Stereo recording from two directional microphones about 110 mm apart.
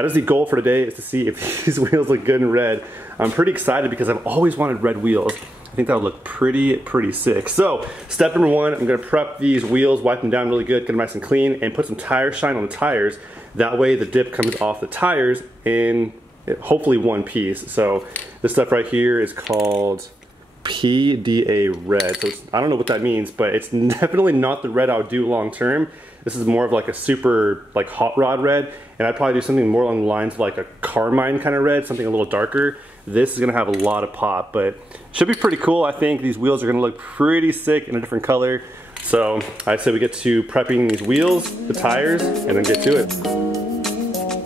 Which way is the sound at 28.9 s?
10° right (ahead or behind).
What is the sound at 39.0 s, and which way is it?
Speech, 10° right (ahead or behind).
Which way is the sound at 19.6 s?
40° right (ahead or behind).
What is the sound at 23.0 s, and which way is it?
Speech, 15° right (ahead or behind).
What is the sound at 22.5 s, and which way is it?
Speech, 35° right (ahead or behind).